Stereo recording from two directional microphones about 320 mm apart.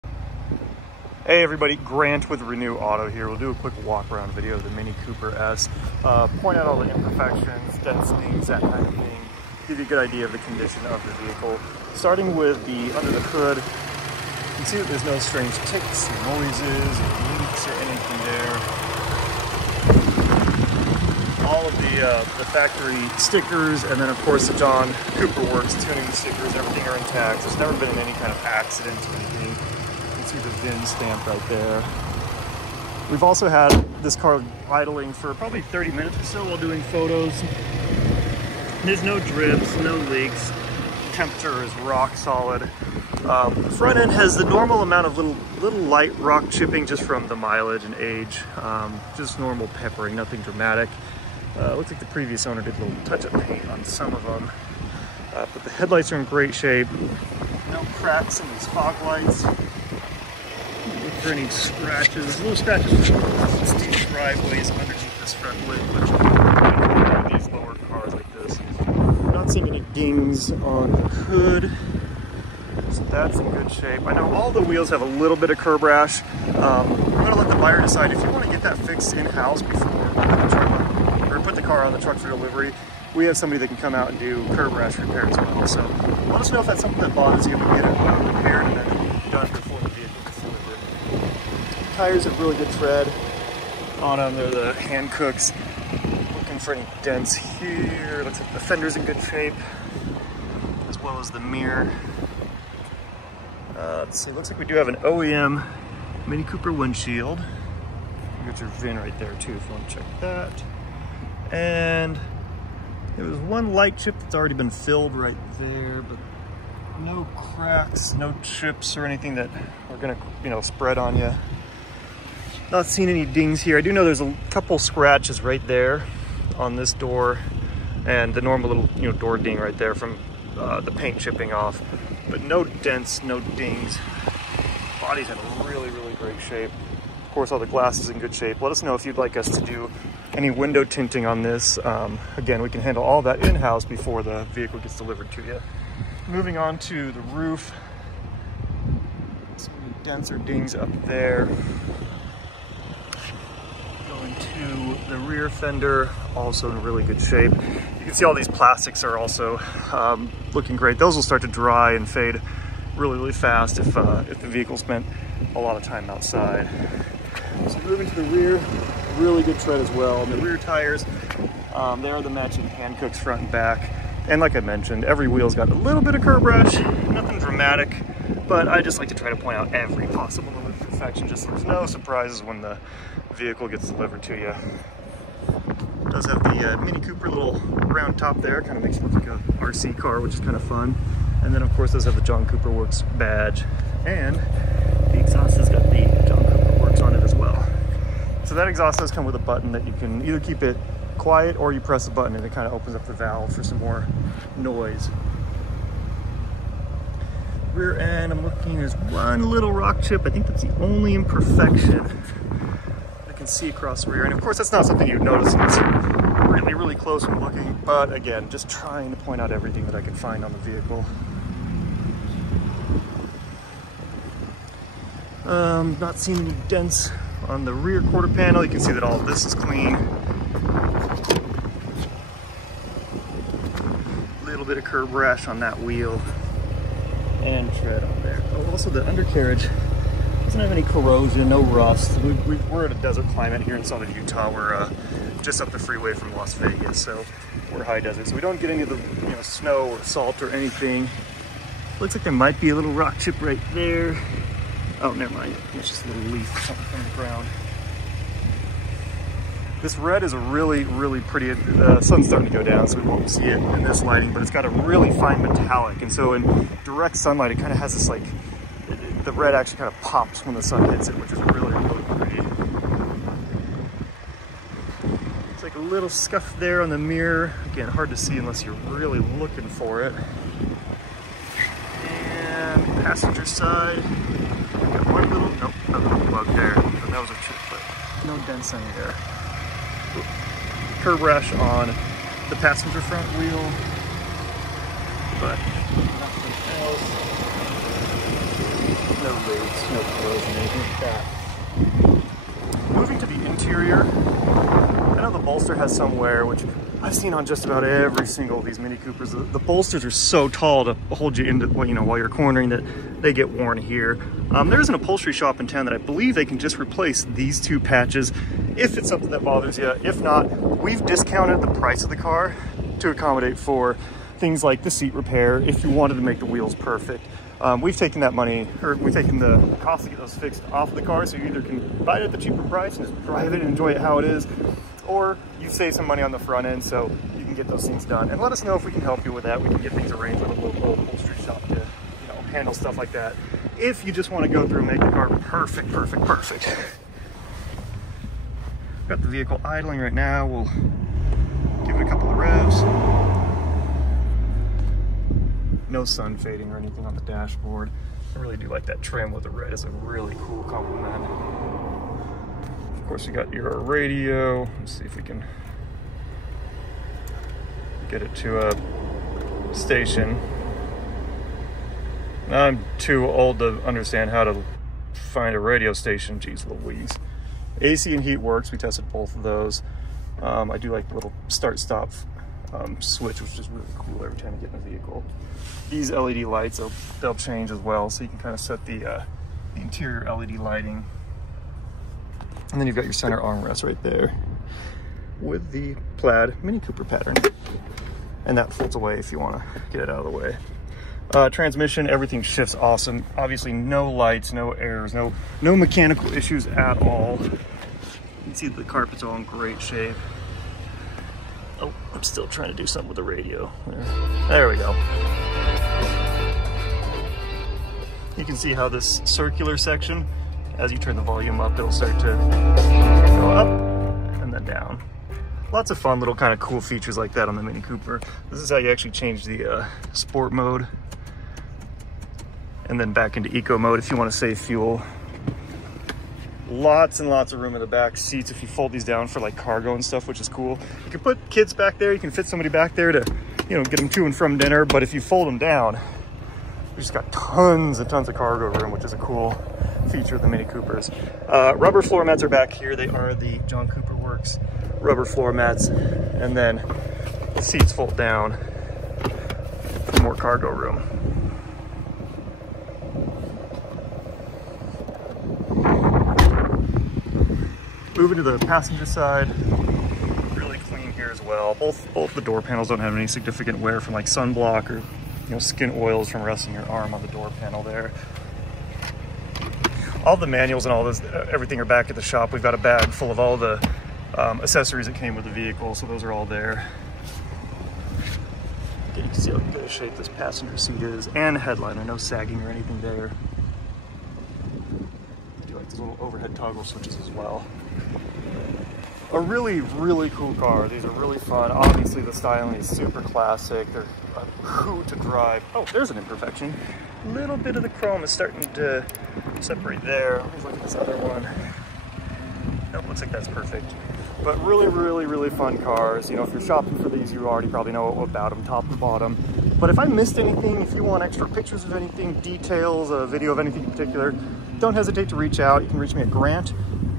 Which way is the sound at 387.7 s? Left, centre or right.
Centre.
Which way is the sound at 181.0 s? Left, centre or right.
Centre.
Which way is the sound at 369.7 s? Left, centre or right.
Centre.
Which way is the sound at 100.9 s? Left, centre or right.
Centre.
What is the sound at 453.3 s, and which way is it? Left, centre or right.
Speech, centre.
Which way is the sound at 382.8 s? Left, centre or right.
Centre.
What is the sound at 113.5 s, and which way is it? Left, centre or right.
Speech, centre.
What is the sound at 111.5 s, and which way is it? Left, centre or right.
Speech, centre.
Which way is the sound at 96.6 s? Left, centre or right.
Centre.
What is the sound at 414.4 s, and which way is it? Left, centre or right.
Speech, centre.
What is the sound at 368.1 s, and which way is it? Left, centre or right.
Speech, centre.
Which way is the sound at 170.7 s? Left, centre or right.
Centre.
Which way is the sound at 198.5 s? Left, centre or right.
Centre.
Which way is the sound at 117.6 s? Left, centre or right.
Centre.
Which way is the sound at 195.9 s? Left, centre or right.
Right.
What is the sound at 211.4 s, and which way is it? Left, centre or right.
Speech, centre.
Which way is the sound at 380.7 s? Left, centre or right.
Right.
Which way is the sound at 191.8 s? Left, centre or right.
Centre.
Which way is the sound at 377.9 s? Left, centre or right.
Centre.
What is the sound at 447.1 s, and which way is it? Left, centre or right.
Speech, centre.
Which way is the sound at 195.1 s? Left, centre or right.
Centre.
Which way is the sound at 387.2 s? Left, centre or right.
Centre.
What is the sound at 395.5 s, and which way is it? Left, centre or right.
Speech, centre.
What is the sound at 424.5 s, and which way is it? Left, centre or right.
Speech, centre.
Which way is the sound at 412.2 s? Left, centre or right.
Centre.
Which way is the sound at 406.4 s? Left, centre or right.
Centre.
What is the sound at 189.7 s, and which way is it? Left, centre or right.
Speech, centre.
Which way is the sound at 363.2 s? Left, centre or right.
Centre.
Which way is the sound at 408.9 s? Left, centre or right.
Centre.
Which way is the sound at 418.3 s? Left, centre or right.
Centre.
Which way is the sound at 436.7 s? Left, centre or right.
Centre.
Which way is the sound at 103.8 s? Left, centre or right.
Centre.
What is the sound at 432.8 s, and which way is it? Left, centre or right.
Speech, centre.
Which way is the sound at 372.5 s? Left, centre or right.
Centre.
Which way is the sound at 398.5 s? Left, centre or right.
Centre.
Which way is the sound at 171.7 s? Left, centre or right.
Centre.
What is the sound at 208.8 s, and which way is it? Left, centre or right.
Speech, centre.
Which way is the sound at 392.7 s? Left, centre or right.
Centre.